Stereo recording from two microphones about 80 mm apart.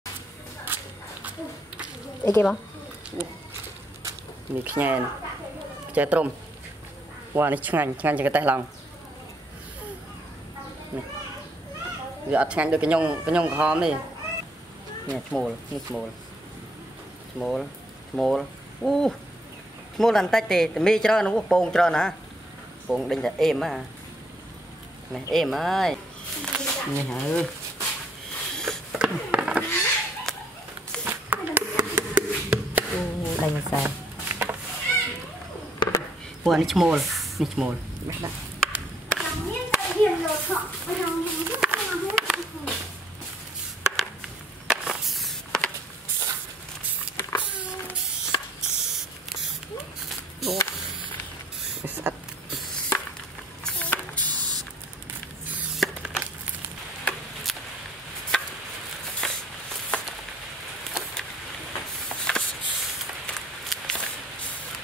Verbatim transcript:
អីគេបងនេះខ្ញែនចេះត្រុំវ៉ានេះឆ្ងាញ់ឆ្ងាញ់ជាងកតេះឡងនេះវាអត់ឆ្ងាញ់ដូចកញ្ញុងកញ្ញុងក្រហមនេះនេះឈ្មោលនេះឈ្មោលឈ្មោលឈ្មោលអូឈ្មោលតែបន្តិចទេតែមីច្រើននោះពងច្រើនណាពងដេញតែអេមហ่าនេះអេមហើយនេះអើយអូដេញសែពួកនេះឈ្មោលនេះឈ្មោលបេះដាក់ស្អិត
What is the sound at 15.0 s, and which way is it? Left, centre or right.
Speech, centre.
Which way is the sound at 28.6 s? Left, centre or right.
Centre.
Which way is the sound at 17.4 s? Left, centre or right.
Centre.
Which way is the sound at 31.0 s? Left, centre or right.
Right.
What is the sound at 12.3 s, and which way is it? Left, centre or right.
Speech, centre.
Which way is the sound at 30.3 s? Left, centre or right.
Centre.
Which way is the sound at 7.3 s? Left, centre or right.
Right.